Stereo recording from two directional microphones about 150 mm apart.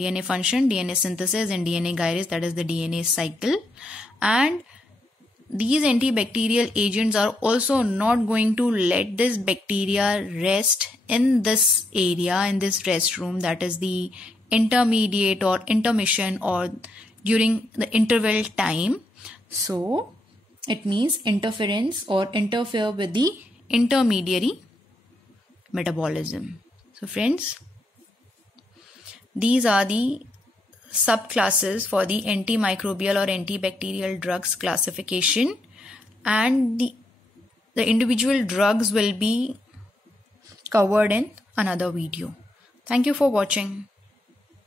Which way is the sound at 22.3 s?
30° right (ahead or behind).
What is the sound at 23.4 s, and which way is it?
A woman's voice, 5° right (ahead or behind).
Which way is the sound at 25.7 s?
5° right (ahead or behind).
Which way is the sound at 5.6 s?
5° right (ahead or behind).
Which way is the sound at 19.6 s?
25° right (ahead or behind).